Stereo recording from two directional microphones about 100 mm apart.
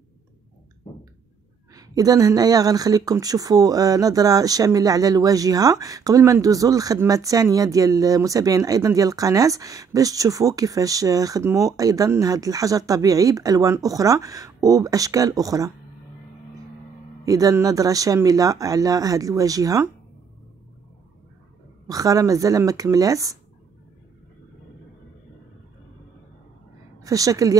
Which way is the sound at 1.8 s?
35° right (ahead or behind).